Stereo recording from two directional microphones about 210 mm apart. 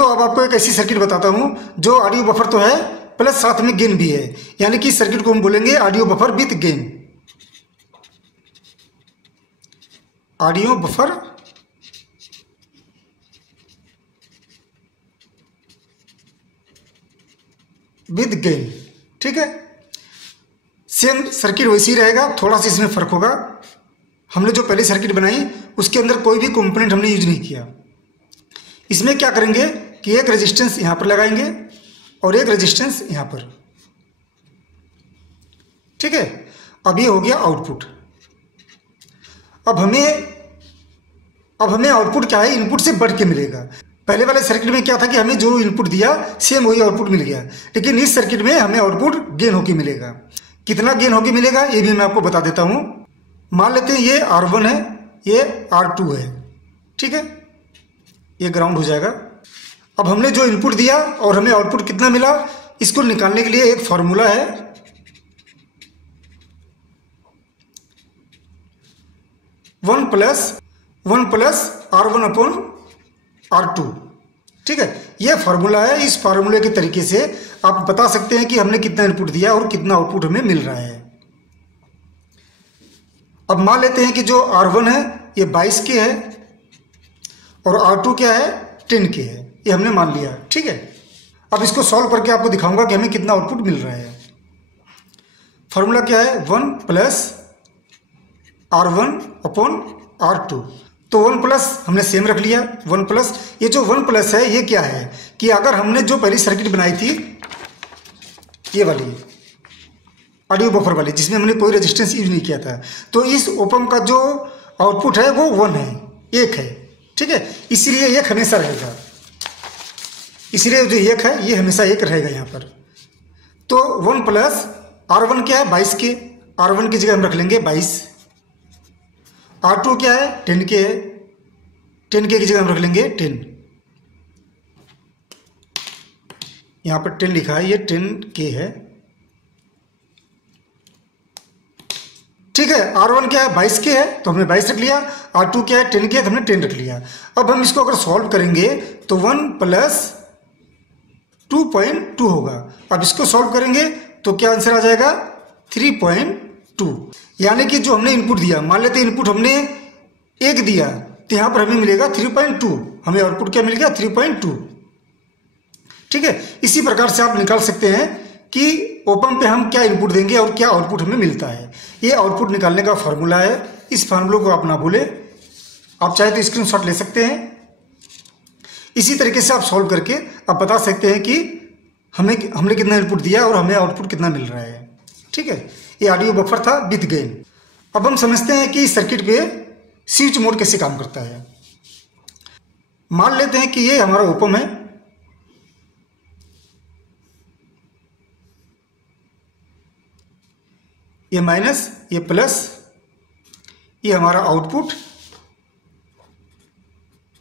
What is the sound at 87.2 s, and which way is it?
A woman's voice, 20° left (ahead or behind).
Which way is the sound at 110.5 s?
15° left (ahead or behind).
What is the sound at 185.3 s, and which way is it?
Speech, 15° left (ahead or behind).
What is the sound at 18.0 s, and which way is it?
A woman's voice, 15° left (ahead or behind).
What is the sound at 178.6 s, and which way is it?
Speech, 15° left (ahead or behind).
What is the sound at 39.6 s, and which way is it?
A man's voice, 15° left (ahead or behind).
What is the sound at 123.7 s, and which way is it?
Speech, 20° left (ahead or behind).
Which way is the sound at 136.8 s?
25° left (ahead or behind).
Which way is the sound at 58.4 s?
20° left (ahead or behind).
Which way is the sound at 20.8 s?
25° left (ahead or behind).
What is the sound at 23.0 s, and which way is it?
A woman's voice, 25° left (ahead or behind).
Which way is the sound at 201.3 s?
20° left (ahead or behind).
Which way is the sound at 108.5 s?
20° left (ahead or behind).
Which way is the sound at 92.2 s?
15° left (ahead or behind).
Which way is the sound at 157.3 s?
15° left (ahead or behind).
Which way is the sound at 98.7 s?
20° left (ahead or behind).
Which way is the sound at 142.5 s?
15° left (ahead or behind).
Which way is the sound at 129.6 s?
20° left (ahead or behind).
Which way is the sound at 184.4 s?
10° left (ahead or behind).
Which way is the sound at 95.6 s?
25° left (ahead or behind).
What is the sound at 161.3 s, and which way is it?
A man's voice, 25° left (ahead or behind).